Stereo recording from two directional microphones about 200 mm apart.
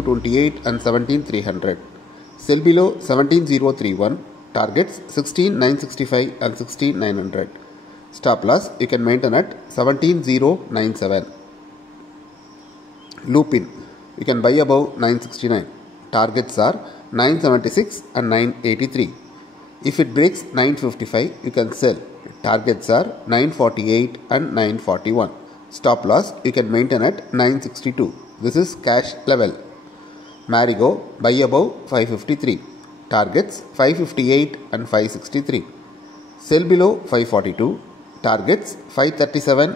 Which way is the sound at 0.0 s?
25° left (ahead or behind).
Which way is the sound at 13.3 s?
25° left (ahead or behind).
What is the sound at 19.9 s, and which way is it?
Speech, 20° left (ahead or behind).